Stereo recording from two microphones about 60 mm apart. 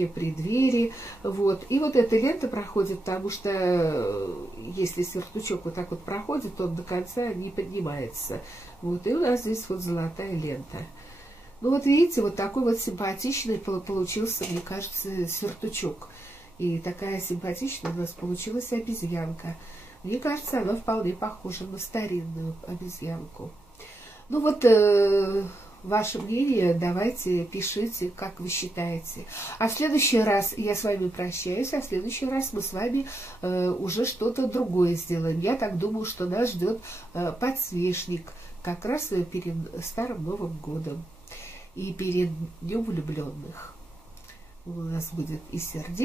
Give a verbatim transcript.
преддверии, вот, и вот эта лента проходит, потому что если сюртучок вот так вот проходит, то он до конца не поднимается, вот, и у нас здесь вот золотая лента. Ну вот видите, вот такой вот симпатичный получился, мне кажется, сюртучок, и такая симпатичная у нас получилась обезьянка. Мне кажется, она вполне похожа на старинную обезьянку. Ну вот э, ваше мнение давайте пишите, как вы считаете. А в следующий раз я с вами прощаюсь, а в следующий раз мы с вами э, уже что-то другое сделаем. Я так думаю, что нас ждет э, подсвечник как раз перед Старым Новым годом и перед Днем влюбленных. У нас будет и сердечко.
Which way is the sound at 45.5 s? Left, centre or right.
Left.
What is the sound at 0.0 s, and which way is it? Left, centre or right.
Speech, left.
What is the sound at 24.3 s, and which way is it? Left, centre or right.
Speech, left.